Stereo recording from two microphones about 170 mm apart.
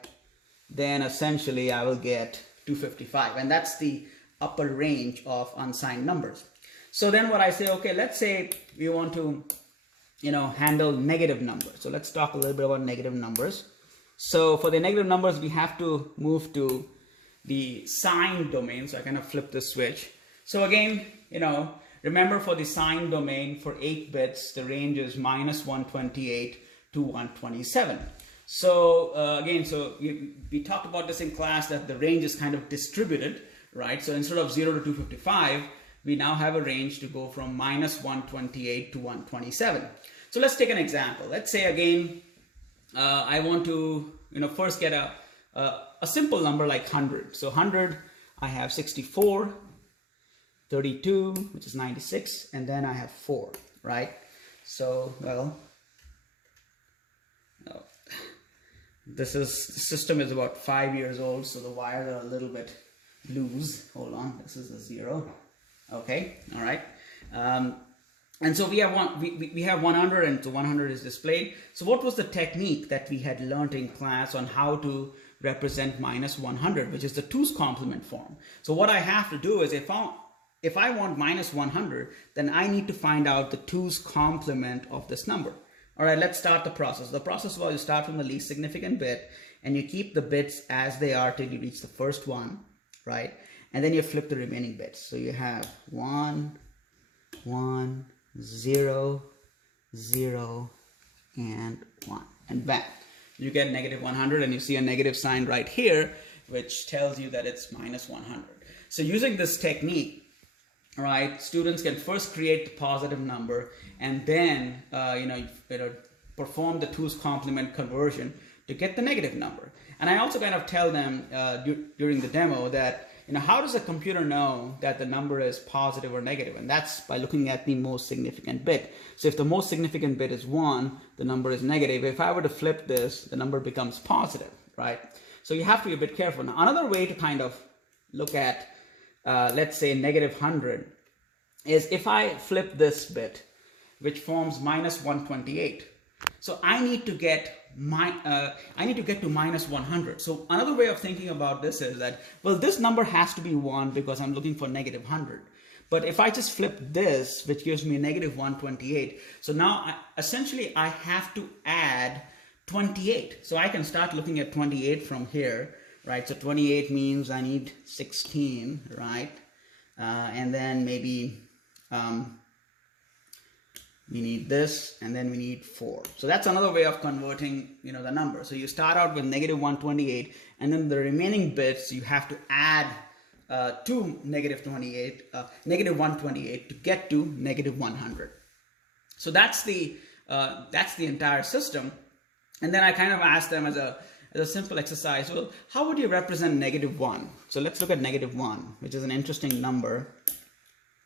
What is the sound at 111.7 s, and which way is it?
Speech, 60° left (ahead or behind).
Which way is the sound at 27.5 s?
50° left (ahead or behind).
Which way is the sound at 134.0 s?
45° left (ahead or behind).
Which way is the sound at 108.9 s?
55° left (ahead or behind).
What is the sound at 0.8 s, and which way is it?
Speech, 25° left (ahead or behind).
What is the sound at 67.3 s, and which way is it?
Speech, 60° left (ahead or behind).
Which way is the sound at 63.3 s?
50° left (ahead or behind).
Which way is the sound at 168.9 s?
60° left (ahead or behind).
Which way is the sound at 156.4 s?
45° left (ahead or behind).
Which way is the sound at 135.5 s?
40° left (ahead or behind).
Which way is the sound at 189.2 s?
65° left (ahead or behind).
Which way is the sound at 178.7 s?
60° left (ahead or behind).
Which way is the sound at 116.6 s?
55° left (ahead or behind).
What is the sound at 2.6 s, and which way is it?
A man's voice, 60° left (ahead or behind).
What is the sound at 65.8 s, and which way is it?
Speech, 55° left (ahead or behind).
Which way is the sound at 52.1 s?
55° left (ahead or behind).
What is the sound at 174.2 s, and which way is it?
Speech, 55° left (ahead or behind).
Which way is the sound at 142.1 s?
15° left (ahead or behind).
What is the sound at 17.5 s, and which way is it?
Speech, 60° left (ahead or behind).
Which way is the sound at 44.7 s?
60° left (ahead or behind).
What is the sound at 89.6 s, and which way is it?
Speech, 60° left (ahead or behind).